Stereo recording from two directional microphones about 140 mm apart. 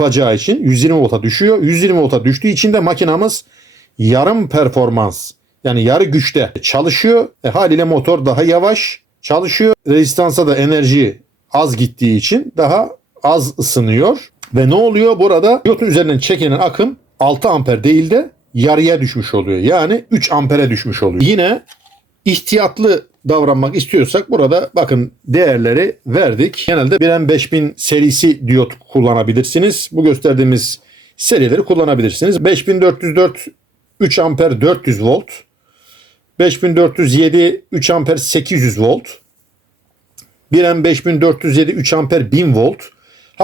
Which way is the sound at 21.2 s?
40° right (ahead or behind).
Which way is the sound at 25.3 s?
25° right (ahead or behind).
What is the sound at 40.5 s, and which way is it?
Speech, 30° right (ahead or behind).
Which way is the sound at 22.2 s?
50° right (ahead or behind).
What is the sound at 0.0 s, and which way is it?
Speech, 25° right (ahead or behind).